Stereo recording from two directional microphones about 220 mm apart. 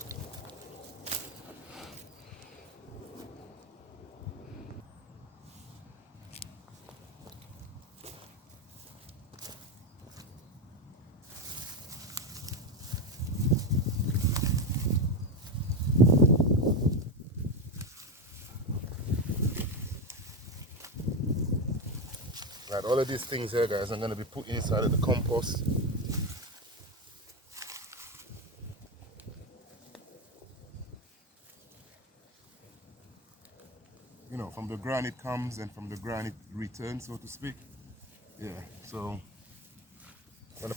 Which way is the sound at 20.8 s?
15° right (ahead or behind).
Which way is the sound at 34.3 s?
10° right (ahead or behind).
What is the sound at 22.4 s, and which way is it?
Speech, 20° right (ahead or behind).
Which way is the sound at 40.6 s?
10° right (ahead or behind).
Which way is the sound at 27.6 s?
15° right (ahead or behind).